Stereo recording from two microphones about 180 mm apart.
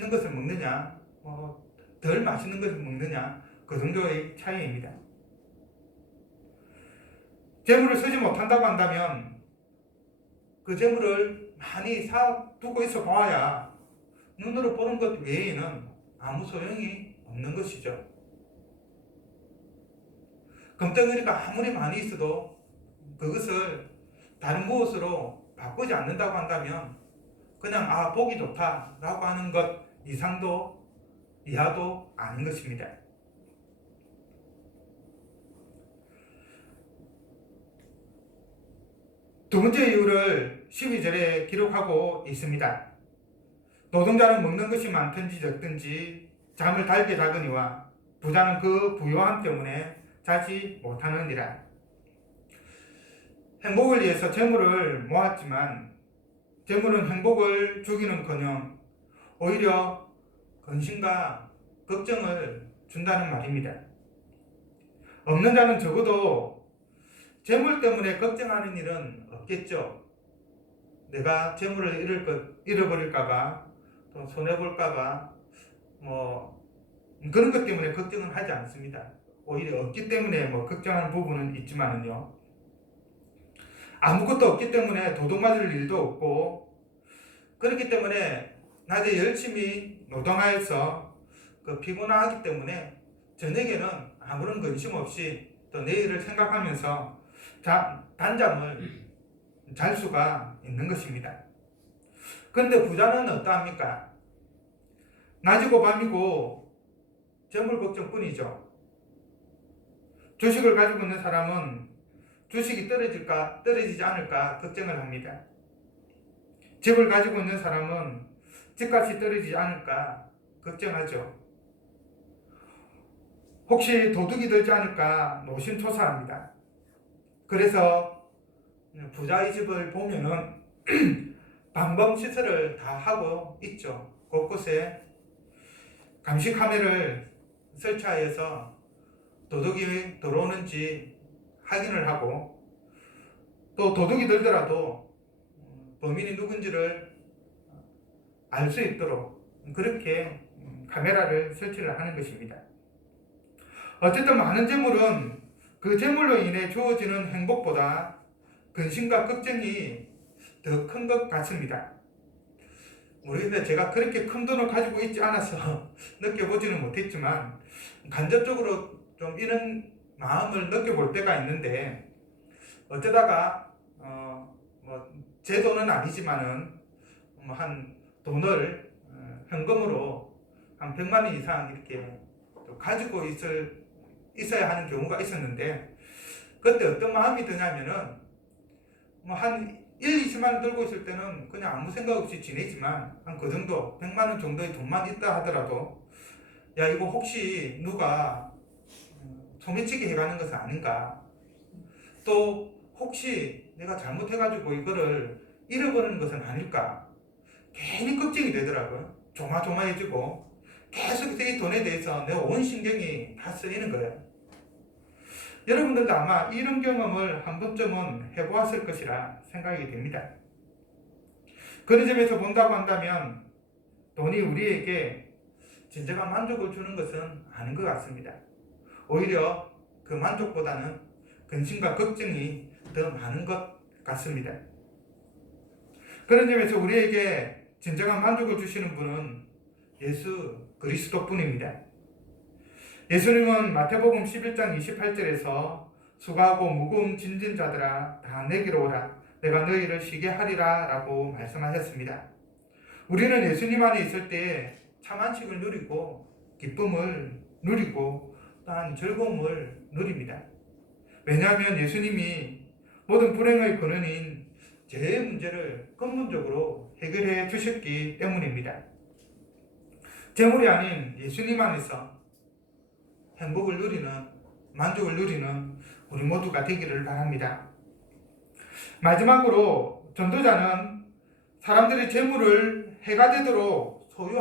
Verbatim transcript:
것을 먹느냐, 뭐 덜 맛있는 것을 먹느냐, 그 정도의 차이입니다. 재물을 쓰지 못한다고 한다면 그 재물을 많이 사두고 있어 봐야 눈으로 보는 것 외에는 아무 소용이 없는 것이죠. 금덩어리가 아무리 많이 있어도 그것을 다른 무엇으로 바꾸지 않는다고 한다면 그냥 아 보기 좋다라고 하는 것 이상도 이하도 아닌 것입니다. 두 번째 이유를 십이 절에 기록하고 있습니다. 노동자는 먹는 것이 많든지 적든지 잠을 달게 자거니와 부자는 그 부요함 때문에 자지 못하느니라. 행복을 위해서 재물을 모았지만 재물은 행복을 주기는커녕 오히려 근심과 걱정을 준다는 말입니다. 없는 자는 적어도 재물 때문에 걱정하는 일은 없겠죠. 내가 재물을 잃을 것, 잃어버릴까봐, 또 손해볼까봐, 뭐, 그런 것 때문에 걱정은 하지 않습니다. 오히려 없기 때문에 뭐 걱정하는 부분은 있지만은요. 아무것도 없기 때문에 도둑맞을 일도 없고, 그렇기 때문에 낮에 열심히 노동하여서 그 피곤하기 때문에 저녁에는 아무런 근심 없이 또 내일을 생각하면서 자, 단잠을 잘 수가 있는 것입니다. 그런데 부자는 어떠합니까? 낮이고 밤이고 재물 걱정뿐이죠. 주식을 가지고 있는 사람은 주식이 떨어질까 떨어지지 않을까 걱정을 합니다. 집을 가지고 있는 사람은 집값이 떨어지지 않을까 걱정하죠. 혹시 도둑이 들지 않을까 노심초사합니다. 그래서 부자의 집을 보면은 방범시설을 다 하고 있죠. 곳곳에 감시카메라를 설치하여서 도둑이 들어오는지 확인을 하고, 또 도둑이 들더라도 범인이 누군지를 알 수 있도록 그렇게 카메라를 설치를 하는 것입니다. 어쨌든 많은 재물은 그 재물로 인해 주어지는 행복보다 근심과 걱정이 더 큰 것 같습니다. 모르겠는데 제가 그렇게 큰 돈을 가지고 있지 않아서 느껴보지는 못했지만 간접적으로 좀 이런 마음을 느껴볼 때가 있는데, 어쩌다가 어 뭐 제 돈은 아니지만은 뭐 한 돈을 현금으로 한 백만 원 이상 이렇게 가지고 있을 있어야 하는 경우가 있었는데, 그때 어떤 마음이 드냐면은 뭐 한 일, 이십만 원 들고 있을 때는 그냥 아무 생각 없이 지내지만 한 그 정도 백만 원 정도의 돈만 있다 하더라도 야 이거 혹시 누가 소매치기 해가는 것은 아닌가, 또 혹시 내가 잘못해가지고 이거를 잃어버리는 것은 아닐까, 괜히 걱정이 되더라고요. 조마조마해지고 계속 이 돈에 대해서 내 온 신경이 다 쓰이는 거예요. 여러분들도 아마 이런 경험을 한 번쯤은 해보았을 것이라 생각이 됩니다. 그런 점에서 본다고 한다면 돈이 우리에게 진정한 만족을 주는 것은 아닌 것 같습니다. 오히려 그 만족보다는 근심과 걱정이 더 많은 것 같습니다. 그런 점에서 우리에게 진정한 만족을 주시는 분은 예수 그리스도뿐입니다. 예수님은 마태복음 십일 장 이십팔 절에서 수고하고 무거운 짐진 자들아 다 내게로 오라 내가 너희를 쉬게 하리라 라고 말씀하셨습니다. 우리는 예수님 안에 있을 때 참 안식을 누리고 기쁨을 누리고 또한 즐거움을 누립니다. 왜냐하면 예수님이 모든 불행의 근원인 죄의 문제를 근본적으로 해결해 주셨기 때문입니다. 재물이 아닌 예수님 안에서 행복을 누리는, 만족을 누리는 우리 모두가 되기를 바랍니다. 마지막으로 전도자는 사람들의 재물을 해가 되도록 소유하는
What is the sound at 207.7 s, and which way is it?
A man's voice, 55° left (ahead or behind).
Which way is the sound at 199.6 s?
55° left (ahead or behind).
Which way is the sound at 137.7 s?
55° left (ahead or behind).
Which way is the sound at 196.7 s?
55° left (ahead or behind).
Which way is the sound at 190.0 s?
55° left (ahead or behind).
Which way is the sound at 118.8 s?
60° left (ahead or behind).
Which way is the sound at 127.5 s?
55° left (ahead or behind).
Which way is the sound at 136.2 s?
55° left (ahead or behind).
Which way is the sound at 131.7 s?
55° left (ahead or behind).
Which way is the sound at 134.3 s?
55° left (ahead or behind).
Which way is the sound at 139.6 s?
55° left (ahead or behind).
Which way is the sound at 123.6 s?
60° left (ahead or behind).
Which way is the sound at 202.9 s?
55° left (ahead or behind).